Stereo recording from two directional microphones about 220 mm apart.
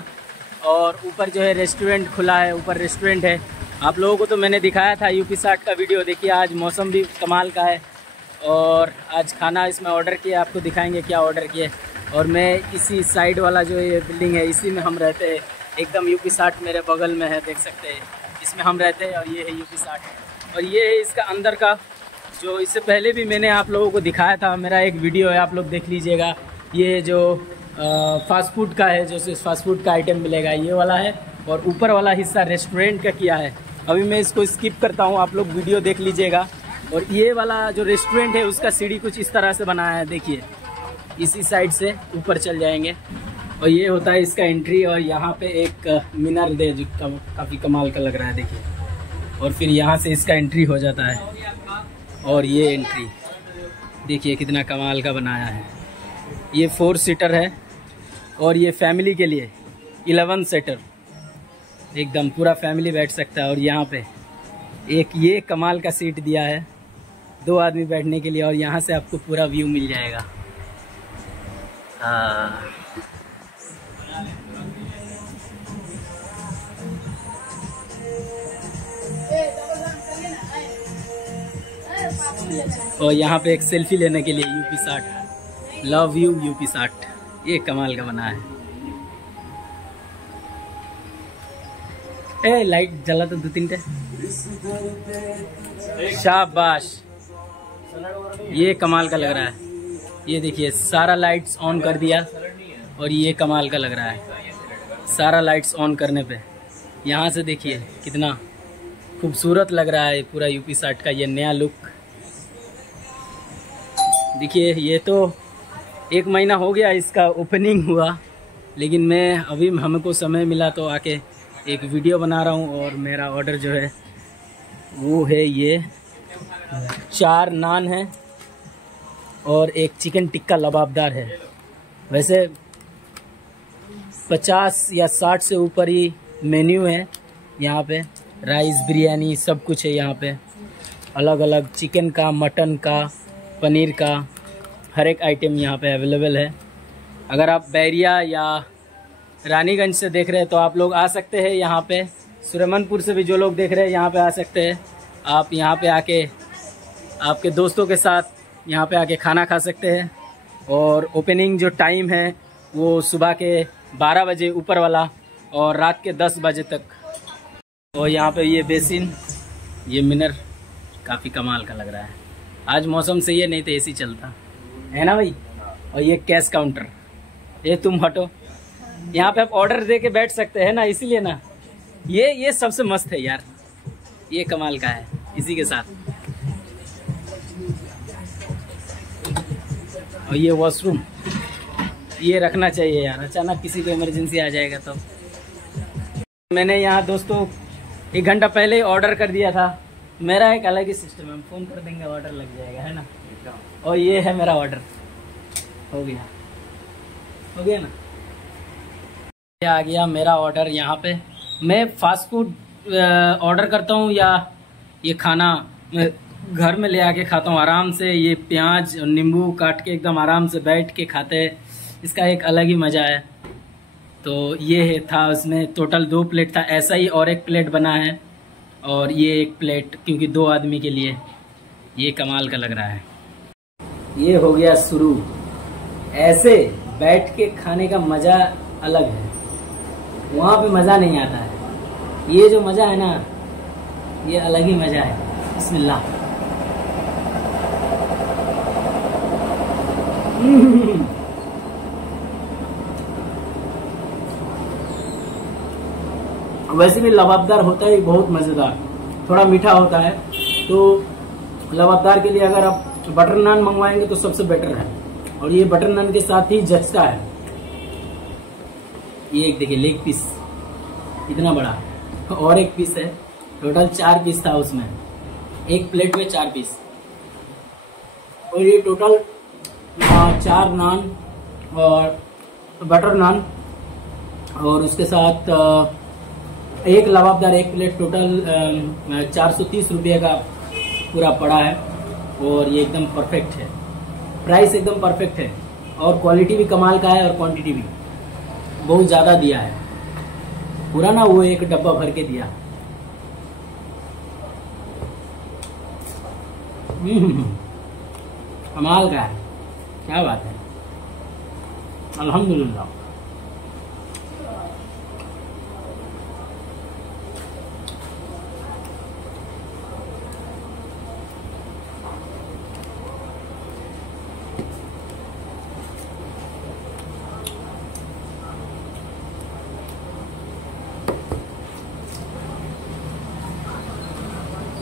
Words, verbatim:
और ऊपर जो है रेस्टोरेंट खुला है, ऊपर रेस्टोरेंट है। आप लोगों को तो मैंने दिखाया था यूपी साठ का वीडियो। देखिए आज मौसम भी कमाल का है और आज खाना इसमें ऑर्डर किया, आपको दिखाएंगे क्या ऑर्डर किए। और मैं इसी साइड वाला जो ये बिल्डिंग है इसी में हम रहते हैं, एकदम यूपी साठ मेरे बगल में है, देख सकते हैं इसमें हम रहते हैं। और ये है यूपी साठ और ये है इसका अंदर का, जो इससे पहले भी मैंने आप लोगों को दिखाया था, मेरा एक वीडियो है, आप लोग देख लीजिएगा। ये जो फास्ट फूड का है, जो फास्ट फूड का आइटम मिलेगा ये वाला है और ऊपर वाला हिस्सा रेस्टोरेंट का किया है। अभी मैं इसको स्किप करता हूँ, आप लोग वीडियो देख लीजिएगा। और ये वाला जो रेस्टोरेंट है उसका सीढ़ी कुछ इस तरह से बनाया है, देखिए इसी साइड से ऊपर चल जाएंगे और ये होता है इसका एंट्री। और यहाँ पे एक मीनार दे जो काफ़ी कमाल का लग रहा है, देखिए। और फिर यहाँ से इसका एंट्री हो जाता है और ये एंट्री देखिए कितना कमाल का बनाया है। ये फोर सीटर है और ये फैमिली के लिए इलेवन सीटर, एकदम पूरा फैमिली बैठ सकता है। और यहाँ पे एक ये कमाल का सीट दिया है दो आदमी बैठने के लिए और यहाँ से आपको पूरा व्यू मिल जाएगा। हाँ और यहाँ पे एक सेल्फी लेने के लिए यूपी साठ, लव यू यूपी साठ, ये कमाल का बना है। ए लाइट जला तो दो तीन टे, शाबाश, ये कमाल का लग रहा है। ये देखिए सारा लाइट्स ऑन कर दिया और ये कमाल का लग रहा है। सारा लाइट्स ऑन करने पे यहाँ से देखिए कितना खूबसूरत लग रहा है पूरा यूपी साठ का ये नया लुक। देखिए ये तो एक महीना हो गया इसका ओपनिंग हुआ, लेकिन मैं अभी हमको समय मिला तो आके एक वीडियो बना रहा हूँ। और मेरा ऑर्डर जो है वो है ये चार नान है और एक चिकन टिक्का लबाबदार है। वैसे पचास या साठ से ऊपर ही मेन्यू है यहाँ पे, राइस बिरयानी सब कुछ है यहाँ पे, अलग अलग चिकन का, मटन का, पनीर का, हर एक आइटम यहाँ पे अवेलेबल है। अगर आप बैरिया या रानीगंज से देख रहे हैं तो आप लोग आ सकते हैं यहाँ पे। सुरेमनपुर से भी जो लोग देख रहे हैं यहाँ पे आ सकते हैं। आप यहाँ पे आके आपके दोस्तों के साथ यहाँ पे आके खाना खा सकते हैं। और ओपनिंग जो टाइम है वो सुबह के बारह बजे ऊपर वाला और रात के दस बजे तक और यहाँ पे ये बेसिन, ये मिनर काफ़ी कमाल का लग रहा है। आज मौसम सही है, नहीं तो एसी चलता है ना भाई। और ये कैश काउंटर, ये तुम हटो, यहाँ पे आप ऑर्डर दे के बैठ सकते हैं ना, इसीलिए ना ये ये सबसे मस्त है यार, ये कमाल का है। इसी के साथ और ये वॉशरूम, ये रखना चाहिए यार, अचानक किसी को इमरजेंसी आ जाएगा तो। मैंने यहाँ दोस्तों एक घंटा पहले ही ऑर्डर कर दिया था। मेरा एक अलग ही सिस्टम है, हम फ़ोन कर देंगे ऑर्डर लग जाएगा, है ना। और ये है मेरा ऑर्डर, हो गया हो गया ना। ये आ गया मेरा ऑर्डर। यहाँ पे मैं फास्ट फूड ऑर्डर करता हूँ या ये खाना घर में ले आके खाता हूँ आराम से। ये प्याज और नींबू काट के एकदम आराम से बैठ के खाते हैं, इसका एक अलग ही मज़ा है। तो ये था, उसमें टोटल दो प्लेट था ऐसा ही, और एक प्लेट बना है, और ये एक प्लेट क्योंकि दो आदमी के लिए। ये कमाल का लग रहा है। ये हो गया शुरू। ऐसे बैठ के खाने का मज़ा अलग है, वहाँ पे मज़ा नहीं आता है। ये जो मज़ा है ना, ये अलग ही मज़ा है। बिस्मिल्लाह। वैसे भी लबाबदार होता है बहुत मज़ेदार, थोड़ा मीठा होता है, तो लबाबदार के लिए अगर आप बटर नान मंगवाएंगे तो सबसे बेटर है। और ये बटर नान के साथ ही जचता है। ये एक देखिए लेग पीस इतना बड़ा, और एक पीस है, टोटल चार पीस था उसमें, एक प्लेट में चार पीस। और ये टोटल चार नान और बटर नान, और उसके साथ एक लबाबदार एक प्लेट, टोटल चार सौ तीस रुपये का पूरा पड़ा है। और ये एकदम परफेक्ट है, प्राइस एकदम परफेक्ट है, और क्वालिटी भी कमाल का है, और क्वांटिटी भी बहुत ज़्यादा दिया है। पूरा ना वो एक डब्बा भर के दिया। कमाल का है, क्या बात है, अल्हम्दुलिल्लाह।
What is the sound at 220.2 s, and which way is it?
Speech, centre (ahead or behind).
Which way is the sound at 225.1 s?
25° left (ahead or behind).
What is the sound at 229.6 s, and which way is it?
Speech, 30° left (ahead or behind).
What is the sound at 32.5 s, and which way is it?
Speech, centre (ahead or behind).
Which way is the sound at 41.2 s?
10° right (ahead or behind).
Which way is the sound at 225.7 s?
Centre (ahead or behind).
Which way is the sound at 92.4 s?
10° right (ahead or behind).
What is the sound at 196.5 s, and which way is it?
Speech, 5° right (ahead or behind).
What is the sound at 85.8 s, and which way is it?
A man's voice, centre (ahead or behind).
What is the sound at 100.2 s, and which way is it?
Speech, centre (ahead or behind).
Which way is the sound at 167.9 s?
5° right (ahead or behind).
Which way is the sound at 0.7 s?
5° right (ahead or behind).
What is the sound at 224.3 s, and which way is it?
Speech, centre (ahead or behind).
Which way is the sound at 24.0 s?
5° right (ahead or behind).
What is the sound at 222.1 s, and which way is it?
Speech, 5° right (ahead or behind).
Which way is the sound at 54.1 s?
Centre (ahead or behind).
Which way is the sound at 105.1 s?
Centre (ahead or behind).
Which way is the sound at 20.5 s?
5° right (ahead or behind).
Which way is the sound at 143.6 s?
5° right (ahead or behind).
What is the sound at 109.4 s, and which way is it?
Speech, centre (ahead or behind).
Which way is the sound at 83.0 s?
5° right (ahead or behind).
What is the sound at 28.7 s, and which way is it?
Speech, centre (ahead or behind).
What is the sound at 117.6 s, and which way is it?
Speech, 5° right (ahead or behind).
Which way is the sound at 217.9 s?
25° left (ahead or behind).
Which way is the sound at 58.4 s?
20° right (ahead or behind).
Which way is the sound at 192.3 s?
5° right (ahead or behind).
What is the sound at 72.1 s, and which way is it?
A man's voice, 5° right (ahead or behind).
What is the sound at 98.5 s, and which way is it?
Speech, centre (ahead or behind).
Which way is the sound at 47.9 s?
10° right (ahead or behind).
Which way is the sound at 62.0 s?
5° right (ahead or behind).